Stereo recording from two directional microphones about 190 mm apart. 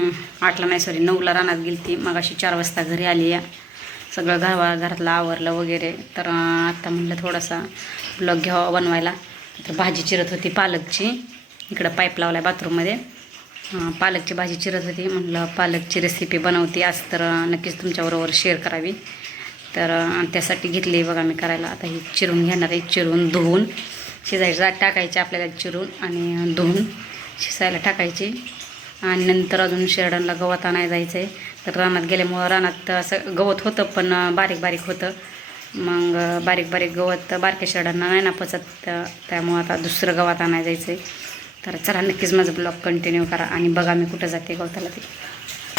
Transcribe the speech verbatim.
आठला नाही सॉरी नऊला रानात गेली ती, मग अशी चार वाजता घरी आली या. सगळं घरा घरातलं आवरलं वगैरे. तर आत्ता म्हणलं थोडासा ब्लॉग घ्यावा बनवायला. तर भाजी चिरत होती पालकची, इकडं पाईप लावला आहे बाथरूममध्ये. पालकची भाजी चिरत होती, म्हणलं पालकची रेसिपी बनवते आज, तर नक्कीच तुमच्याबरोबर शेअर करावी. तर त्यासाठी घेतली बघा मी करायला. आता ही चिरून घेणार आहे, चिरून धुवून शिजायला टाकायची आपल्याला, चिरून आणि धुवून शिजायला टाकायची. आणि नंतर अजून शेरडांना गवत आणायला जायचं आहे. तर रानात गेल्यामुळं रानात असं गवत होतं पण बारीक बारीक होतं, मग बारीक बारीक गवत बारक्या शेरडांना नाही ना पचत, त्यामुळं आता दुसरं गवत आणायला जायचं आहे. तर चला नक्कीच माझं ब्लॉग कंटिन्यू करा आणि बघा मी कुठं जाते गवताला ते.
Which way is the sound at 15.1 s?
Centre (ahead or behind).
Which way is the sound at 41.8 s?
10° left (ahead or behind).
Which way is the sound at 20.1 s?
15° left (ahead or behind).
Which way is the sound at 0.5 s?
15° left (ahead or behind).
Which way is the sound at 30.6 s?
10° left (ahead or behind).